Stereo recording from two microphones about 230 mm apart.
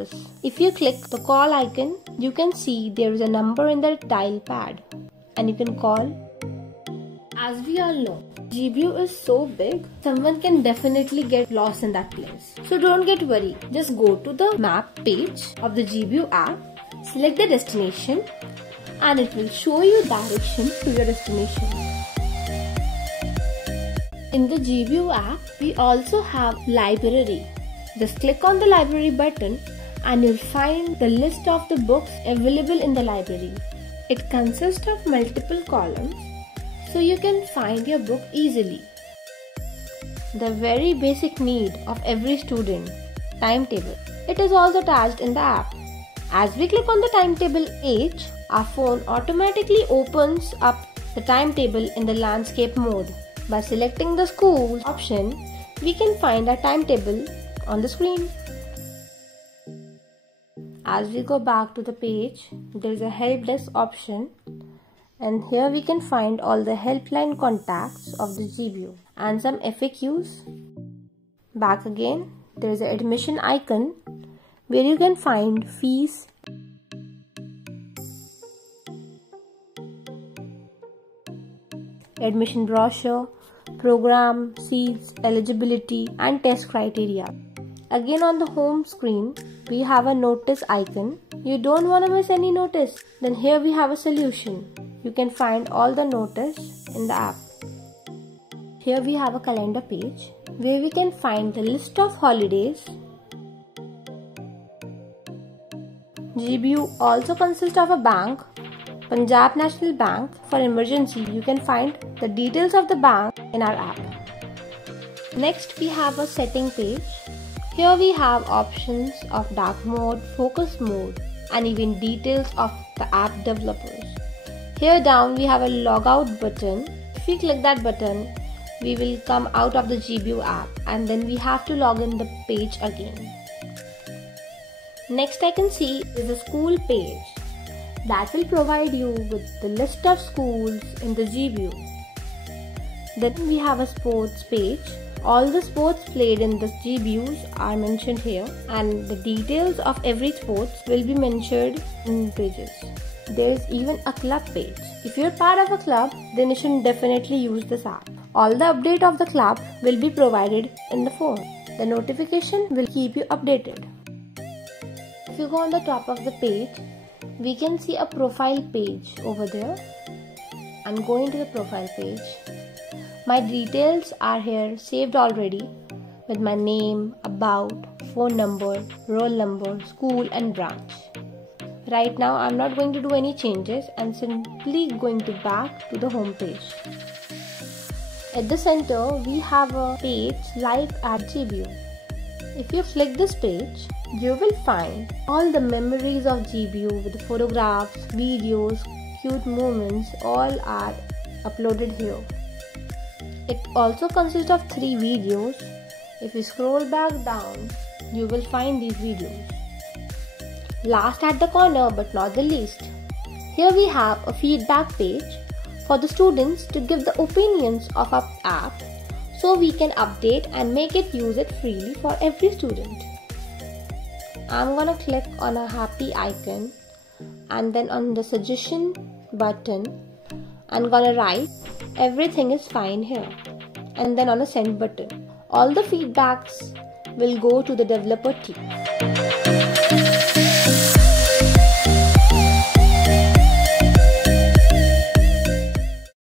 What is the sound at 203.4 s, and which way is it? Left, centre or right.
A child's voice, centre.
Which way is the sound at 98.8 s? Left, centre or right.
Centre.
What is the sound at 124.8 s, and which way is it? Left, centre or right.
Speech, centre.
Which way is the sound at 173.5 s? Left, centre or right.
Centre.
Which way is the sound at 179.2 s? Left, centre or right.
Centre.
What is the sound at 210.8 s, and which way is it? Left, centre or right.
A child's voice, left.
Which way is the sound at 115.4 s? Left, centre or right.
Centre.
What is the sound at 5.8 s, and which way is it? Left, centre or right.
Speech, centre.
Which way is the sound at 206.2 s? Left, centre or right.
Centre.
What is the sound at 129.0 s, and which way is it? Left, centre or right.
Speech, centre.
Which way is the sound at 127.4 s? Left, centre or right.
Left.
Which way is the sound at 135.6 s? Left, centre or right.
Left.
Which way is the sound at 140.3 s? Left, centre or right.
Centre.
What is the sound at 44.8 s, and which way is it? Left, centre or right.
A woman's voice, left.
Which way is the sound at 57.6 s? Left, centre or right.
Centre.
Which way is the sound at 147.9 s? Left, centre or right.
Left.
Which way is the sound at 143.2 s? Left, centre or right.
Centre.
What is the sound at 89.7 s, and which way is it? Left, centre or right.
Speech, centre.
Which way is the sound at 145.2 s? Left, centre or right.
Centre.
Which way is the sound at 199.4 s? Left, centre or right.
Centre.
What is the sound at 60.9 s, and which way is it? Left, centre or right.
A woman's voice, centre.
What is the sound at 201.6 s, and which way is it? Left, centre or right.
Speech, centre.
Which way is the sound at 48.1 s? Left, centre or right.
Centre.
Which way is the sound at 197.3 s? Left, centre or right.
Centre.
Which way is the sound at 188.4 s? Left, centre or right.
Centre.